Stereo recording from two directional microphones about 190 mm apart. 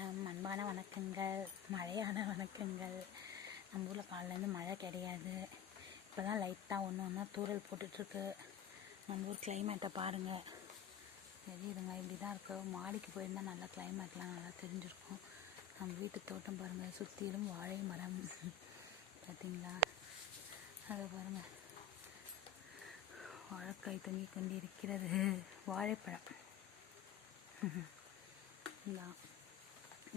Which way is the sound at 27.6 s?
Centre (ahead or behind).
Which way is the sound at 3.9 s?
20° right (ahead or behind).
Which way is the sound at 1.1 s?
15° right (ahead or behind).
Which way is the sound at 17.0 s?
10° right (ahead or behind).